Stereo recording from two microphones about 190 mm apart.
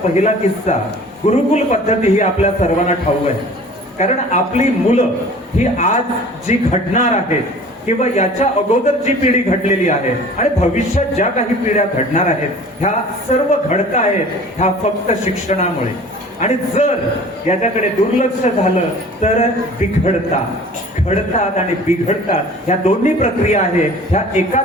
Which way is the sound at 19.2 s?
35° left (ahead or behind).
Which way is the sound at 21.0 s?
35° left (ahead or behind).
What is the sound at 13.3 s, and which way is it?
A man's voice, 40° left (ahead or behind).